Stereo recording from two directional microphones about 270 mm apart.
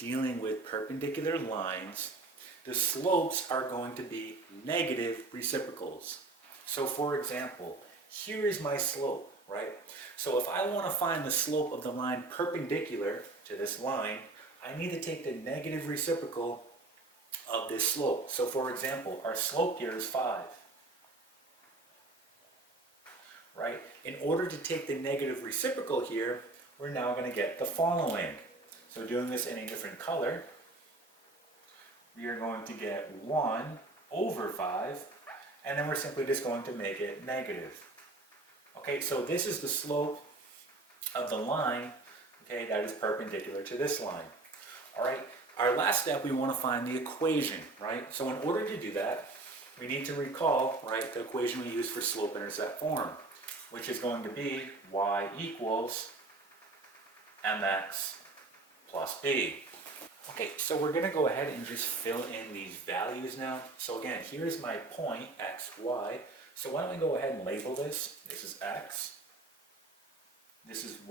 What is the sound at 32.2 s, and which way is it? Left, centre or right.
Speech, centre.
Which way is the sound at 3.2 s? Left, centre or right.
Centre.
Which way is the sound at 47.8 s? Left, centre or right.
Centre.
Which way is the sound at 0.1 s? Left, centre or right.
Centre.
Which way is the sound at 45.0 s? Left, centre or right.
Centre.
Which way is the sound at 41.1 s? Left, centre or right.
Centre.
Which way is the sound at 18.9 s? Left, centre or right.
Centre.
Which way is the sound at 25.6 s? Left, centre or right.
Centre.